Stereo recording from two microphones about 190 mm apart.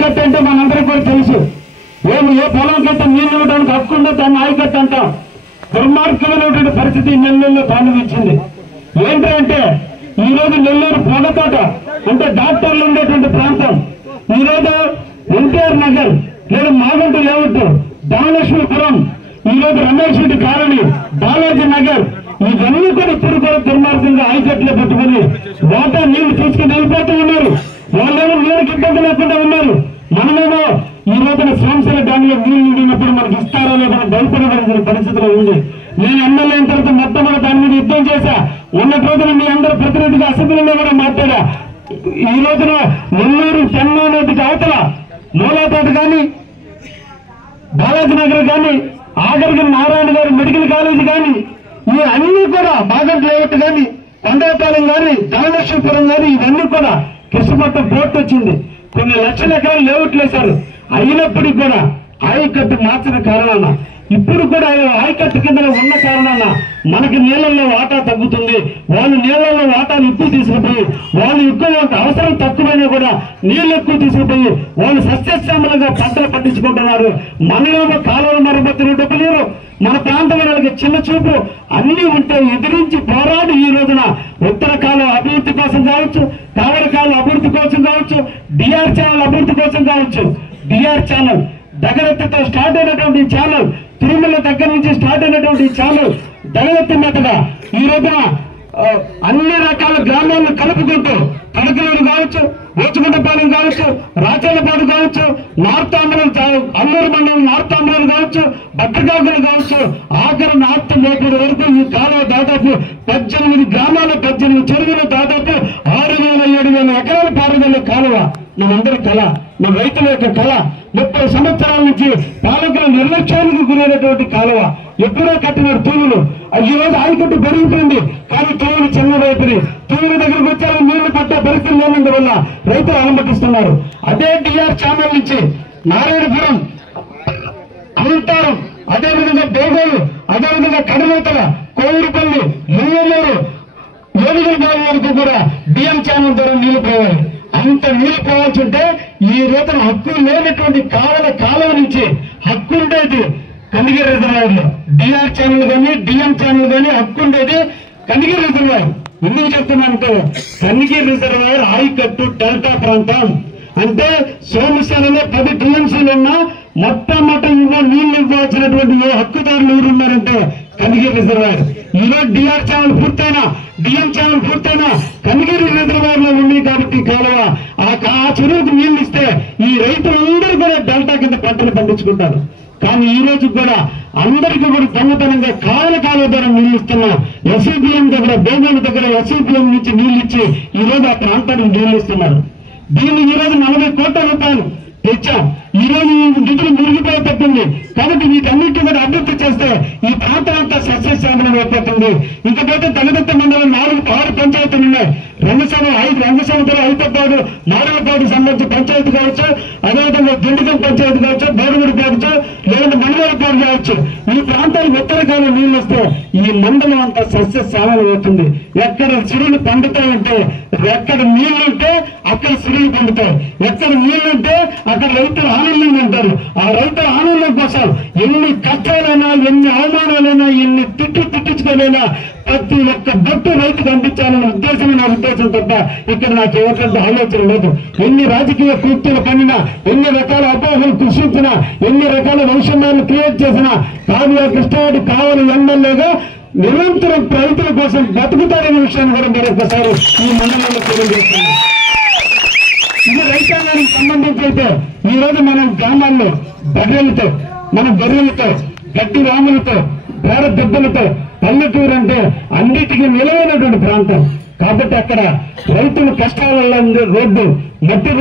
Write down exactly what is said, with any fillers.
ఆయకట్టు అంటే మనందరికీ కూడా తెలుసు. ఏమి ఏ పొలం కట్ట నీళ్ళు ఇవ్వడానికి హక్కుందో దాన్ని ఆయకట్టు అంటాం. దుర్మార్గమైనటువంటి పరిస్థితి నెల్లూరులో తాండవించింది. ఏంటంటే ఈ రోజు నెల్లూరు పొగతోట అంటే డాక్టర్లు ఉండేటువంటి ప్రాంతం. ఈ రోజు ఎన్టీఆర్ నగర్ లేదా మాగంట లేఅవుట్, ధనలక్ష్మీపురం, ఈ రోజు రమేష్ రెడ్డి కాలనీ, బాలాజీ నగర్ ఇవన్నీ కూడా ఇప్పుడు కూడా దుర్మార్గంగా ఆయకట్లో పెట్టుకుని వాటా నీళ్లు తీసుకుని వెళ్ళిపోతూ ఉన్నారు. వాళ్ళేమో నీళ్ళకి ఇబ్బంది లేకుండా ఉన్నారు. మనమేమో ఈ రోజున సోమశిల డ్యామ్ లో నీళ్లు ఉండినప్పుడు మనకి ఇస్తారో లేదో భయపడవలసిన పరిస్థితిలో ఉంది. నేను ఎమ్మెల్యే అయిన తర్వాత మొట్టమొదటి దాని మీద యుద్ధం చేశా. ఉన్నటి రోజున మీ అందరూ ప్రతినిధిగా అసెంబ్లీలో కూడా మాట్లాడా. ఈ రోజున నెల్లూరు చెన్నై నదికి అవతల మూలాపేట కానీ, బాలాజీ నగర్ కానీ, ఆగర్గ నారాయణ గారి మెడికల్ కాలేజీ కానీ, ఈ అన్ని కూడా బాగంట లేఅవుట్ కానీ, కొండపాలెం కానీ, ధనలక్ష్మీపురం కానీ ఇవన్నీ కూడా కృష్ణపట్నం పోర్టు వచ్చింది. కొన్ని లక్షల ఎకరాలు లేఅవుట్లు వేశారు. అయినప్పటికీ కూడా ఆయకట్టు మార్చిన కారణాన ఇప్పుడు కూడా ఆయకట్టు కింద ఉన్న కారణాన మనకి నీళ్లలో వాటా తగ్గుతుంది. వాళ్ళు నీళ్లలో వాటాను ఎక్కువ తీసుకుపోయి వాళ్ళు ఎక్కువ అవసరం తక్కువైనా కూడా నీళ్లు ఎక్కువ తీసుకుపోయి వాళ్ళు సస్యశ్యామలంగా పంటలు పండించుకుంటున్నారు. మనమేమో కాలువల మరమ్మతులు డబ్బులేరు, మన ప్రాంతం వాళ్ళకి చిన్న చూపు అన్ని ఉంటే ఎదిరించి పోరాడి ఈ రోజున ఉత్తర కాలం అభివృద్ధి కోసం కావచ్చు, కావలి కాలం అభివృద్ధి కోసం కావచ్చు, డిఆర్ ఛానల్ అభివృద్ధి కోసం కావచ్చు. డిఆర్ ఛానల్ దగ్గరెత్తితో స్టార్ట్ అయినటువంటి ఛానల్, తిరుమల దగ్గర నుంచి స్టార్ట్ అయినటువంటి ఛానల్ దగ్గరెత్తి మీదగా ఈ రోజున అన్ని రకాల గ్రామాలను కలుపుకుంటూ కడకలూరు కావచ్చు, ఓచుకుంటపాలెం కావచ్చు, రాచలపాడు కావచ్చు, నార్త్ ఆంధ్ర అల్లూరు మండలం నార్త్ ఆంధ్రాలు కావచ్చు, బట్టగాగులు కావచ్చు, ఆఖరి నార్త్ లేపటి వరకు ఈ కాలువ దాదాపు పద్దెనిమిది గ్రామాలు, పద్దెనిమిది చెరువులు, దాదాపు ఆరు వేల ఏడు వేల ఎకరాల పారుదల కాలువ మనందరి కళ, మన రైతుల యొక్క కళ. ముప్పై సంవత్సరాల నుంచి పాలకుల నిర్లక్ష్యానికి గురైనటువంటి కాలువ ఎప్పుడో కట్టిన తూములు ఈ రోజు ఆయకట్టు పెరిగిపోయింది. కానీ తూములు చిన్న వైపుని తూముల దగ్గరకు వచ్చారు. నీళ్లు పట్టే పరిస్థితి లేనందువల్ల రైతులు అనుమతిస్తున్నారు. అదే డిఆర్ ఛానల్ నుంచి నారాయణపురం, అనంతరం, అదేవిధంగా బేగోలు, అదేవిధంగా కడమూతల, కోవిరిపల్లి, ముయ్యలూరు, ఏనుగుల బావి వరకు కూడా డిఎం ఛానల్ ద్వారా నీళ్లు పోవాలి. అంత నీళ్లు పోవాల్సింటే ఈ రోజున హక్కు లేనటువంటి కాలువ కాలువ నుంచి హక్కు ఉండేది కనిగిరి రిజర్వాయర్ లో. డిఆర్ ఛానల్ కానీ, డిఎం ఛానల్ కానీ హక్కు ఉండేది కనిగిరి రిజర్వాయర్. ఎందుకు చెప్తున్నానంటే కనిగిరి రిజర్వాయర్ ఆయకట్టు డెల్టా ప్రాంతం అంటే సోమశిలలో పది టీఎంసీలు ఉన్నా మొట్టమొదటి ఇవ్వ నీళ్లు ఇవ్వాల్సినటువంటి ఏ హక్కుదారులు ఎవరున్నారంటే కనిగిరి రిజర్వాయర్. ఈరోజు DR channel పూర్తయినా, DM channel పూర్తయినా Kanigiri reservoir లో ఉంది కాబట్టి కాలువ ఆ చెరువుకు నీళ్లు ఇస్తే ఈ రైతులందరూ కూడా డెల్టా కింద పంటలు పండించుకుంటారు. కానీ ఈ రోజు కూడా అందరికీ కూడా దొంగతనంగా కాల కాలువ ద్వారా నీళ్లు ఇస్తున్నాం. ఎస్ఈబిఎం దగ్గర, బేగోల దగ్గర ఎస్ఈబిఎం నుంచి నీళ్లు ఇచ్చి ఈ రోజు ఆ ప్రాంతానికి నీళ్లు ఇస్తున్నారు. దీన్ని ఈ రోజు నలభై కోట్ల రూపాయలు తెచ్చాం. ఈ రోజు ఈ నిధులు మురిగిపోయి తప్పింది కాబట్టి వీటన్నిటి కూడా అభివృద్ధి చేస్తే ఈ ప్రాంతం అంతా సస్యశ్యామలం అయిపోతుంది. ఇంకపోతే దళిత మండలం నాలుగు ఆరు పంచాయతీలు ఉన్నాయి. రంగసభ ఐదు రంగసముద్రం, ఐతపాడు, నారాయణపాడు సంబంధించి పంచాయతీ కావచ్చు, అదేవిధంగా దిండుగం పంచాయతీ కావచ్చు, బోడుగుడి కావచ్చు, లేదంటే మనవారిపాడు కావచ్చు. ఈ ప్రాంతానికి ఉత్తరకాలం నీళ్ళు వస్తే ఈ మండలం అంతా సస్యశ్యామలం అవుతుంది. ఎక్కడ సిరులు పండుతాయంటే ఎక్కడ నీళ్లుంటే అక్కడ సిరులు పండుతాయి, ఎక్కడ నీళ్లుంటే అక్కడ రైతులు ఆనందం ఉంటారు. ఆ రైతుల ఆనందం కోసం ఎన్ని కష్టాలైనా, ఎన్ని అవమానాలైనా, ఎన్ని తిట్టి తిట్టించుకోలేనా ప్రతి ఒక్క బొట్టు రైతుకు అందించాలన్న ఉద్దేశం నా ఉద్దేశం తప్ప ఇక్కడ నాకు ఎవరికంటే ఆలోచన లేదు. ఎన్ని రాజకీయ కృత్యాలు పనినా, ఎన్ని రకాల అపోహలు కృషించినా, ఎన్ని రకాల వైషమ్యాలను క్రియేట్ చేసినా కావ్య కృష్ణారెడ్డి కావాలి ఎమ్మెల్యేగా నిరంతరం రైతుల కోసం బతుకుతారనే విషయాన్ని కూడా మరొకసారి ఈ మండలంలో తెలియజేస్తుంది. ఇది రైతాంగానికి సంబంధించి అయితే ఈ రోజు మనం గ్రామాల్లో బర్రెలతో, మన బర్రెలతో, గట్టి రాములతో, పేర దెబ్బలతో పల్లెటూరు అంటే అన్నిటికీ నిలవైనటువంటి ప్రాంతం కాబట్టి అక్కడ రైతుల కష్టాల రోడ్డు మట్టి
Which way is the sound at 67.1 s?
55° left (ahead or behind).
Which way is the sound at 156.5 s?
60° left (ahead or behind).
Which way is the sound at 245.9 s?
55° left (ahead or behind).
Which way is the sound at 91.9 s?
55° left (ahead or behind).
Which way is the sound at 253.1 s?
55° left (ahead or behind).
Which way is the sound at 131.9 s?
55° left (ahead or behind).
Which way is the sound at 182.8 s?
50° left (ahead or behind).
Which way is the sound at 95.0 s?
55° left (ahead or behind).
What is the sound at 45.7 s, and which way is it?
A man's voice, 55° left (ahead or behind).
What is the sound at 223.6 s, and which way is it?
A man's voice, 50° left (ahead or behind).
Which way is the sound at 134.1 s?
50° left (ahead or behind).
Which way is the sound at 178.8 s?
50° left (ahead or behind).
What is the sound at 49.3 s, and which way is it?
A man's voice, 10° left (ahead or behind).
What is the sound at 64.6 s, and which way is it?
A man's voice, 55° left (ahead or behind).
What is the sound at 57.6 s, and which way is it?
A man's voice, 10° left (ahead or behind).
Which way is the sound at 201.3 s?
55° left (ahead or behind).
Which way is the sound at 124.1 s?
50° left (ahead or behind).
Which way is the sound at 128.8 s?
55° left (ahead or behind).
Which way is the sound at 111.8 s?
55° left (ahead or behind).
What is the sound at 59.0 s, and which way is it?
A man's voice, 55° left (ahead or behind).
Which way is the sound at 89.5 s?
55° left (ahead or behind).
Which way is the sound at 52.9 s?
50° left (ahead or behind).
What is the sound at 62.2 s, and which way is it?
A man's voice, 60° left (ahead or behind).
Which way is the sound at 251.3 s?
35° right (ahead or behind).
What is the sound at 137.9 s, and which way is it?
A man's voice, 55° left (ahead or behind).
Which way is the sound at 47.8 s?
55° left (ahead or behind).